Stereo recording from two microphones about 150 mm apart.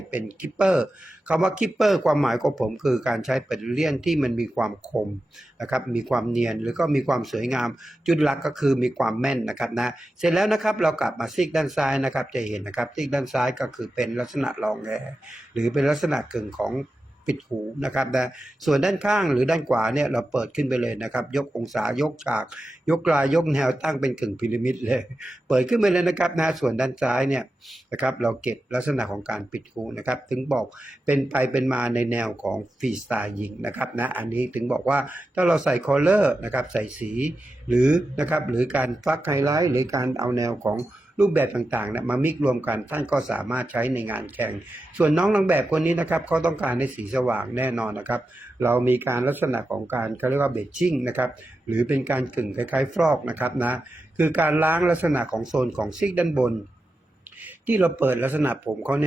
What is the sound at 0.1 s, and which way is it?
Speech, 10° right (ahead or behind).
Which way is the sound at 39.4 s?
20° right (ahead or behind).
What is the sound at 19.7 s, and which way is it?
Speech, 5° right (ahead or behind).